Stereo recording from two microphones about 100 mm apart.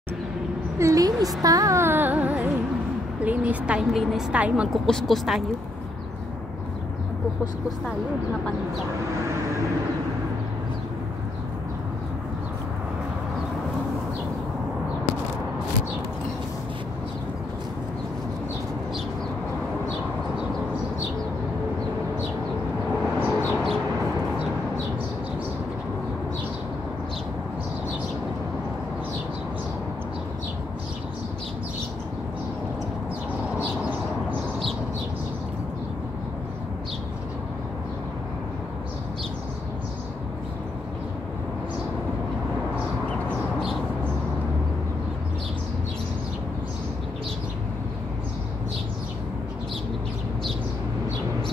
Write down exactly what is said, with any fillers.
Linis time! Linis time, linis time. Magkukuskus tayo. Magkukuskus tayo. Mga pansa.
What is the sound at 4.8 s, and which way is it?
Speech, 5° left (ahead or behind).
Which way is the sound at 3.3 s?
15° right (ahead or behind).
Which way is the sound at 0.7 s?
35° right (ahead or behind).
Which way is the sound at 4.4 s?
15° right (ahead or behind).